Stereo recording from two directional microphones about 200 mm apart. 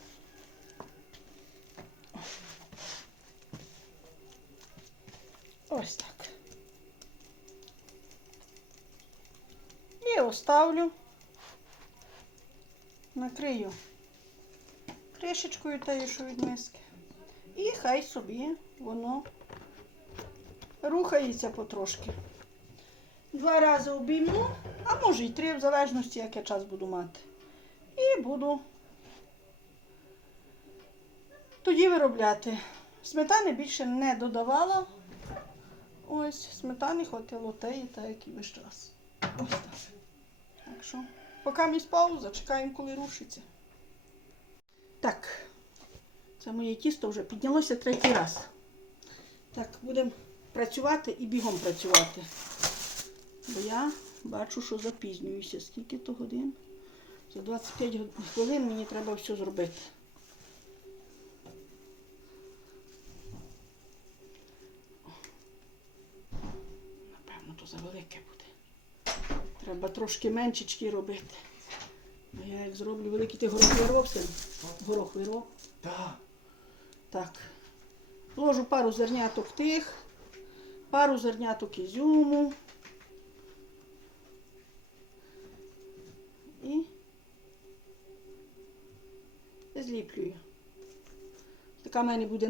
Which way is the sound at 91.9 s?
25° left (ahead or behind).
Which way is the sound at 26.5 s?
5° left (ahead or behind).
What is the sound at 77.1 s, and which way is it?
Speech, 20° left (ahead or behind).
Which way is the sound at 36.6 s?
10° left (ahead or behind).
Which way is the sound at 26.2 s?
15° left (ahead or behind).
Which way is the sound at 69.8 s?
20° left (ahead or behind).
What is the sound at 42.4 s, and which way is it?
Speech, 30° left (ahead or behind).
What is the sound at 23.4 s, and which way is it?
Speech, 50° left (ahead or behind).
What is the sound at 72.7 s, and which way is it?
Speech, 30° left (ahead or behind).